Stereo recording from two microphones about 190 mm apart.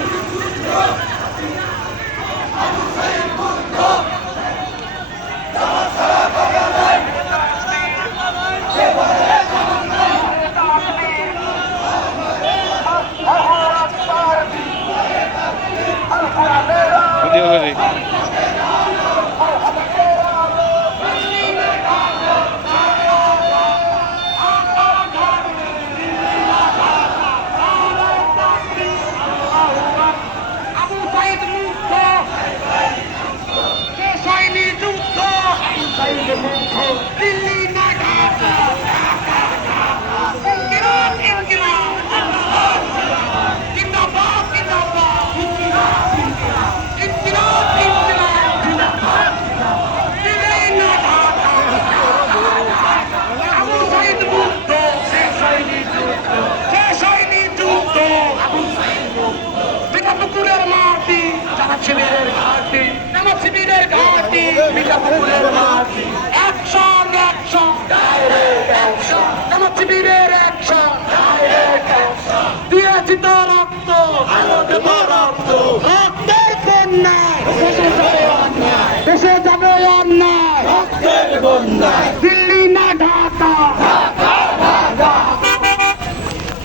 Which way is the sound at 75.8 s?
35° right (ahead or behind).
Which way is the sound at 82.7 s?
40° right (ahead or behind).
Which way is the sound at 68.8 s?
25° right (ahead or behind).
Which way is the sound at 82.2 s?
15° right (ahead or behind).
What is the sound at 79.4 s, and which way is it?
Battle cry, 30° right (ahead or behind).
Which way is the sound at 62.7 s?
40° right (ahead or behind).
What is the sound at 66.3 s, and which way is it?
Music, 30° right (ahead or behind).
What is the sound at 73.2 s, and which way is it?
Crowd, 30° right (ahead or behind).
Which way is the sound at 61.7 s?
20° right (ahead or behind).